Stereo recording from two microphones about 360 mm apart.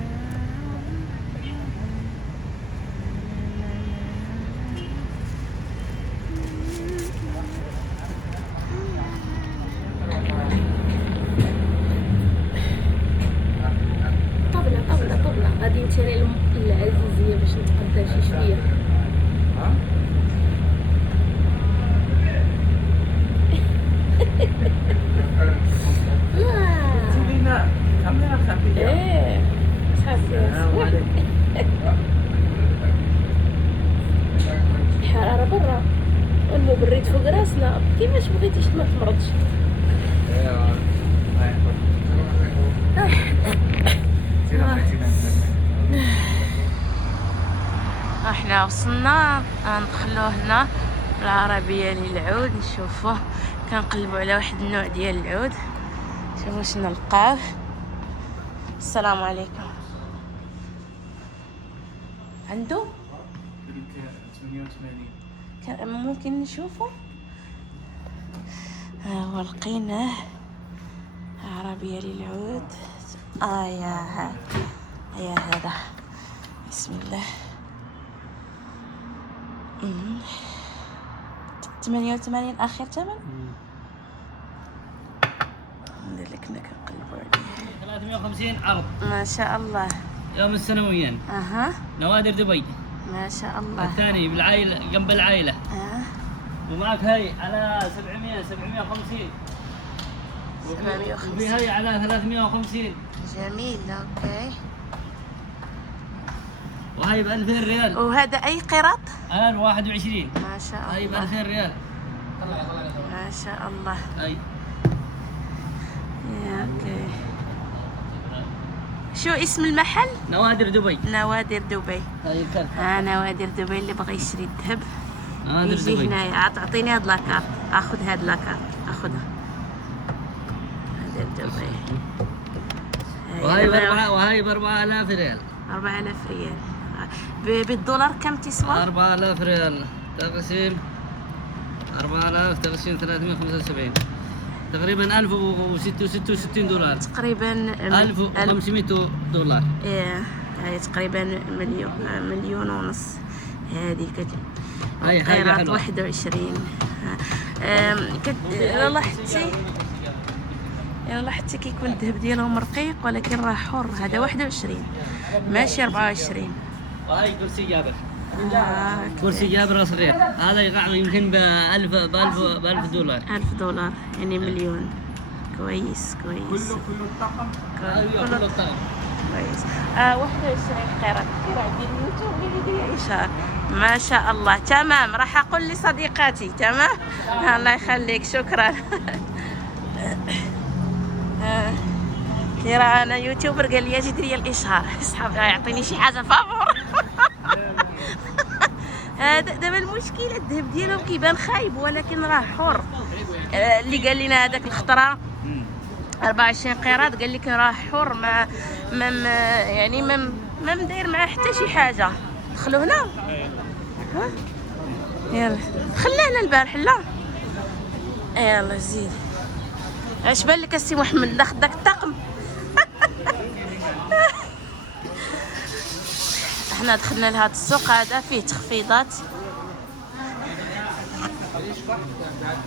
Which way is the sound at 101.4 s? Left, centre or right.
Right.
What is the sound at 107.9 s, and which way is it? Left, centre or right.
Speech, centre.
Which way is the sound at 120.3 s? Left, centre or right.
Right.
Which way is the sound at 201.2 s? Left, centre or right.
Centre.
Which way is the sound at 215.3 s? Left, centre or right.
Centre.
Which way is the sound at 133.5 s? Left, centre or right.
Right.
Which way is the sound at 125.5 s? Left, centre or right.
Right.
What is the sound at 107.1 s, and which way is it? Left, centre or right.
Speech, centre.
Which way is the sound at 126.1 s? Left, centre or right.
Centre.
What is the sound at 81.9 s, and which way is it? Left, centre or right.
Speech, centre.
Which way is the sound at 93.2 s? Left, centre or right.
Centre.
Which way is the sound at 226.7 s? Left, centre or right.
Centre.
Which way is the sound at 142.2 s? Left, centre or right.
Right.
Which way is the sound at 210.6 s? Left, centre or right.
Centre.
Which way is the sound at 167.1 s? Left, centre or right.
Right.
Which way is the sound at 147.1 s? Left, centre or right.
Centre.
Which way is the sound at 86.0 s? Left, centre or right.
Centre.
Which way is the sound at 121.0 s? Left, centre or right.
Centre.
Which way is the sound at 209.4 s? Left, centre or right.
Centre.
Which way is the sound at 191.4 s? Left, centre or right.
Centre.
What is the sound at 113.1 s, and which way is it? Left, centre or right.
Speech, centre.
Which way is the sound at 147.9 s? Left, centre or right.
Right.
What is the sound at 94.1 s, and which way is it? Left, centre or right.
Speech, right.